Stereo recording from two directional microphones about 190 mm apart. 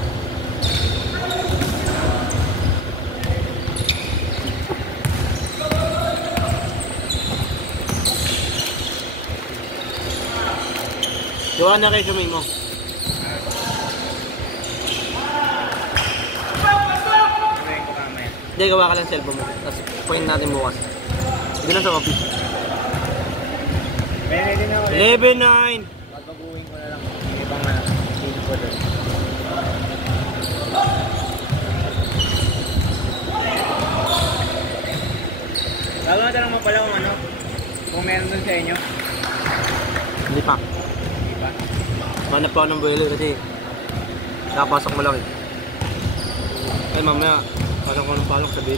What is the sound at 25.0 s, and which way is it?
Speech, 30° right (ahead or behind).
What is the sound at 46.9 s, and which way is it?
Speech, 35° right (ahead or behind).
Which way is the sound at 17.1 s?
60° right (ahead or behind).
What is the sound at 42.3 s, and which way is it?
Speech, 35° left (ahead or behind).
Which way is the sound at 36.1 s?
60° left (ahead or behind).